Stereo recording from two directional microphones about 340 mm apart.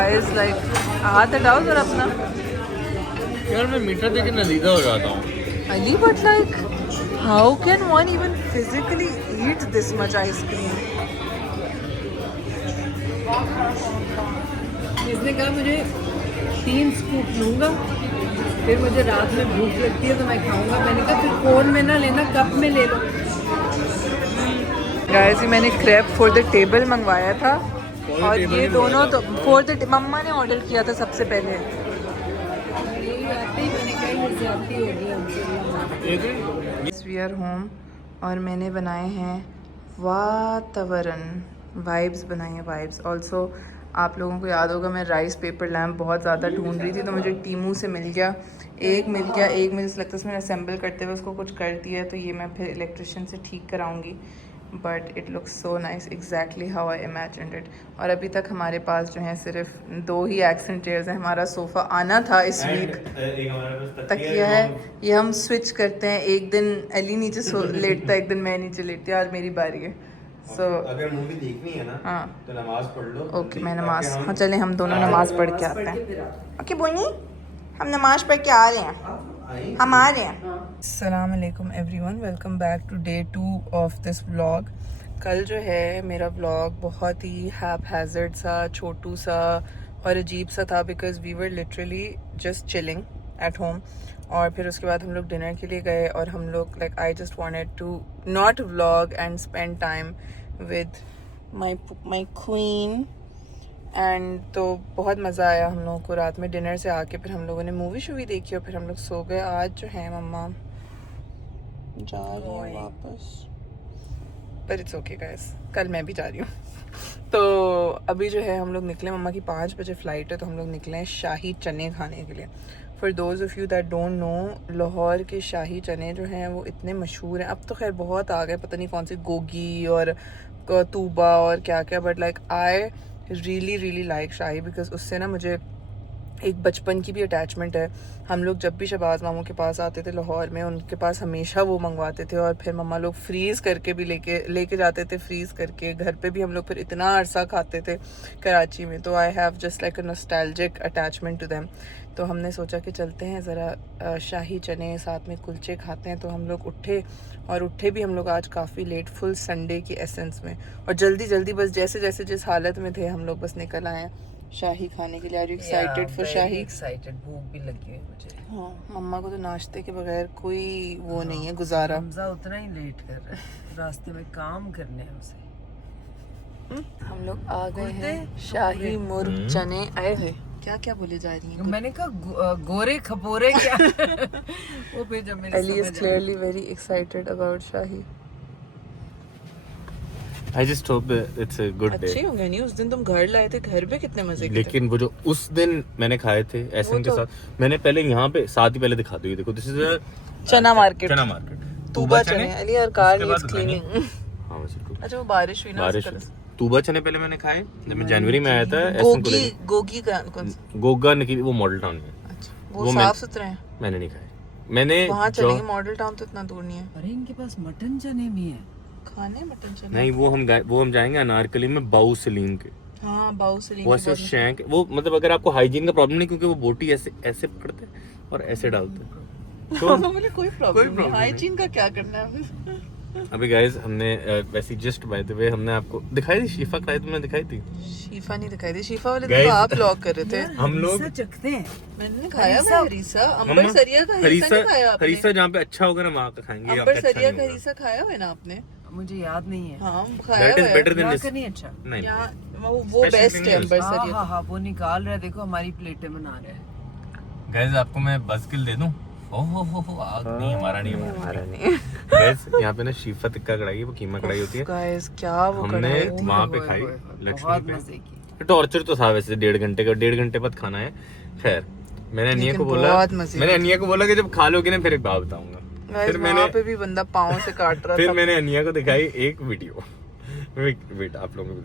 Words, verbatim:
Guys like हाथ हटाओ जरा अपना। यार मैं मीटर देख के नलीदा हो जाता हूँ। Ali, but like, how can one even physically eat this much ice cream? इसने कहा मुझे तीन स्कूप लूँगा, फिर मुझे रात में भूख लगती है तो मैं खाऊंगा। मैंने कहा फिर कोन में ना लेना, कप में ले लो। गाइस मैंने क्रेप फॉर द टेबल मंगवाया था और ये दोनों तो फॉर द मम्मा ने ऑर्डर किया था सबसे पहले। वी आर होम और मैंने बनाए हैं वातावरण वाइब्स बनाए हैं वाइब्स। ऑल्सो आप लोगों को याद होगा मैं राइस पेपर लैम्प बहुत ज़्यादा ढूंढ रही थी तो मुझे टीमू से मिल गया, एक मिल गया एक मुझे लगता है उसमें असेंबल करते हुए उसको कुछ कर दिया तो ये मैं फिर इलेक्ट्रिशियन से ठीक कराऊंगी। But it looks so nice exactly how I imagined it. और अभी तक हमारे पास जो है सिर्फ दो ही एक्सेंट चेयर्स हैं। हमारा सोफ़ा आना था इस वीक, तकिया है, ये हम स्विच करते हैं। एक दिन अली नीचे लेटता है, एक दिन मैं नीचे लेटती हूँ। आज मेरी बारी है। सो so, अगर मूवी देखनी है ना हाँ तो नमाज पढ़ लो। ओके मैं नमाज हाँ चलें हम दोनों नमाज पढ़ के आते हैं। ओके बोनी हम नमाज पढ़ के आ रहे हैं, हम आ रहे हैं। अस्सलाम वालेकुम everyone, welcome back to day two of this vlog. कल जो है मेरा व्लॉग बहुत ही हैपहैज़र्ड सा, छोटू सा और अजीब सा था because we were literally just chilling at home. और फिर उसके बाद हम लोग डिनर के लिए गए और हम लोग like I just wanted to not vlog and spend time with my my queen and तो बहुत मज़ा आया हम लोगों को। रात में डिनर से आके फिर हम लोगों ने मूवी शूवी देखी और फिर हम लोग सो गए। आज जो है मम्मा जा रही हैं वापस, पर इट्स ओके गाइस, कल मैं भी जा रही हूँ। तो अभी जो है हम लोग निकले, मम्मा की पाँच बजे फ़्लाइट है तो हम लोग निकले हैं शाही चने खाने के लिए। For those of you that don't know, Lahore के शाही चने जो हैं वो इतने मशहूर हैं। अब तो खैर बहुत आ गए, पता नहीं कौन सी गोगी और तूबा और क्या क्या, but like I really really like shahi because उससे ना मुझे एक बचपन की भी अटैचमेंट है। हम लोग जब भी शहबाज मामू के पास आते थे लाहौर में, उनके पास हमेशा वो मंगवाते थे और फिर मम्मा लोग फ्रीज़ करके भी लेके लेके जाते थे, फ्रीज़ करके घर पे भी हम लोग फिर इतना अरसा खाते थे कराची में। तो I have just like a nostalgic attachment to them. तो हमने सोचा कि चलते हैं ज़रा शाही चने साथ में कुलचे खाते हैं। तो हम लोग उठे और उठे भी हम लोग आज काफ़ी लेट, फुल संडे की एसेंस में, और जल्दी जल्दी बस जैसे जैसे जिस हालत में थे हम लोग बस निकल आए शाही खाने के लिए। Are you excited for shahi? Excited, भूख भी लगी है मुझे। हाँ मम्मा को तो नाश्ते के बगैर कोई वो हाँ, नहीं है गुजारा। हमजा उतना ही लेट कर रहा है, रास्ते में काम करने हैं उसे। हम लोग आ गए हैं शाही मुर्ग चने। आए हैं क्या क्या बोले जा रही हैं? मैंने कहा गो, गोरे खपोरे क्या वो फिर जब मेरी Ali is clearly very excited about shahi. I just hope it's a good day. अच्छी होंगे नहीं? उस दिन तुम घर लाए थे, घर पे कितने मजे के। लेकिन वो जो उस दिन मैंने खाए थे एहसन के तो... साथ, मैंने पहले यहाँ पे साथ ही पहले दिखा दी, देखो दिस इज चना मार्केट, चना मार्केट तूबा चने। अली यार कार नीड्स क्लीनिंग। हां वैसे अच्छा वो बारिश हुई ना, बारिश तूबा चने पहले मैंने खाए जब मैं जनवरी में आया था। एहसन को गोगी का कौन सा? गोगा निकली वो मॉडल टाउन में। अच्छा वो साफ सुथरे हैं? मैंने नहीं खाए, मैंने वहां चलेंगे, मॉडल टाउन तो इतना दूर नहीं है। अरे इनके पास मटन चने भी है खाने, मटन चने नहीं। वो हम वो हम जाएंगे अनारकली में बाऊ सलीम के। हाँ बाऊ सलीम वो ऐसे शैंक, वो मतलब अगर आपको हाइजीन का प्रॉब्लम नहीं, क्योंकि वो बोटी ऐसे ऐसे पकड़ते और ऐसे डालते तो मुझे कोई प्रॉब्लम नहीं, हाइजीन का क्या करना है। अभी गाइस हमने वैसे जस्ट बाय द वे हमने आपको दिखाई थी शीफा खाई, तुमने दिखाई थी? शीफा नहीं दिखाई थी, शीफा वाले दिन तो आप व्लॉग कर रहे थे। हम लोग चखते हैं, मैंने खाया है हरीसा, अंबर सरिया का हरीसा नहीं खाया आपने? हरीसा जहाँ पे अच्छा होगा ना वहाँ का खाएंगे। अंबर सरिया का हरीसा खाया है ना आपने? मुझे याद नहीं है। हाँ खाया है, बेटर देन दिस नहीं। अच्छा नहीं यहाँ वो बेस्ट है अंबर सरिया। हाँ हाँ वो निकाल रहा है, देखो हमारी प्लेटें बना रहा है। गाइस आपको मैं बज़किल दे दूं? ओहो हो हो आग नहीं, हमारा नहीं, हमारा नहीं। गाइस यहाँ पे ना शीफा टिक्का कढ़ाई, वो कीमा कढ़ाई होती है। गाइस क्या वो हमने वहाँ पे खाई लक्ष्मी पे। टॉर्चर तो था वैसे, डेढ़ घंटे का, डेढ़ घंटे बाद खाना है। खैर मैंने अनिया को बोला, मैंने अनिया को बोला कि जब खा लोगे ना फिर एक बात बताऊंगा। फिर मैंने पे भी बंदा पाँव से काट रहा था। फिर मैंने अनिया को दिखाई एक वीडियो, वेट आप लोगों को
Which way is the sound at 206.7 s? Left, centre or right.
Left.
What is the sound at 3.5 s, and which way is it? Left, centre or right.
Speech, centre.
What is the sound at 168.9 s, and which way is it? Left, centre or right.
Speech, centre.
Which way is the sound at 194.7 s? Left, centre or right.
Centre.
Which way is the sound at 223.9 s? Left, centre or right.
Left.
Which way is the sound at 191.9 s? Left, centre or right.
Centre.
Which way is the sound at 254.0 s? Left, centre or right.
Centre.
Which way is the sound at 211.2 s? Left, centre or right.
Centre.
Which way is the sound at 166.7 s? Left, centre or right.
Centre.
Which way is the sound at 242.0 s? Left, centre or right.
Right.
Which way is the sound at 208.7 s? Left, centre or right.
Centre.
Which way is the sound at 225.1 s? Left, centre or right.
Centre.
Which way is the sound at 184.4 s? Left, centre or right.
Centre.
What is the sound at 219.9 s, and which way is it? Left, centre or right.
Speech, left.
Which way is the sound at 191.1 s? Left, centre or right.
Centre.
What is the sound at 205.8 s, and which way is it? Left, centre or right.
A man's voice, centre.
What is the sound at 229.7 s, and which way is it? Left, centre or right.
Speech, centre.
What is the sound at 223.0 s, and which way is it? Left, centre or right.
Speech, right.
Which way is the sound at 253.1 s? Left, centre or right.
Right.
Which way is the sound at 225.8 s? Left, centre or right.
Left.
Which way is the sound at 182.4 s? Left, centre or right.
Centre.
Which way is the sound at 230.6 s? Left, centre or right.
Right.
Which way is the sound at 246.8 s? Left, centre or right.
Right.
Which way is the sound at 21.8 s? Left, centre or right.
Centre.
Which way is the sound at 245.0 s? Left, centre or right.
Left.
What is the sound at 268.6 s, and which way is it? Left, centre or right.
Speech, centre.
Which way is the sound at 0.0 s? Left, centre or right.
Centre.